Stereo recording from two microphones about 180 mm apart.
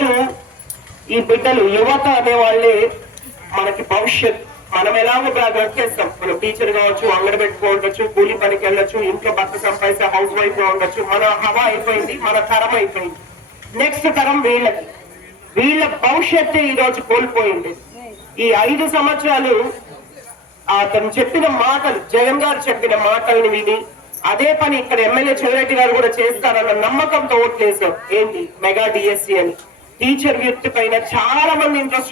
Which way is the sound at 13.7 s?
45° right (ahead or behind).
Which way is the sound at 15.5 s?
45° right (ahead or behind).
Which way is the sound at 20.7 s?
40° right (ahead or behind).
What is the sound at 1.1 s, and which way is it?
Speech, 40° right (ahead or behind).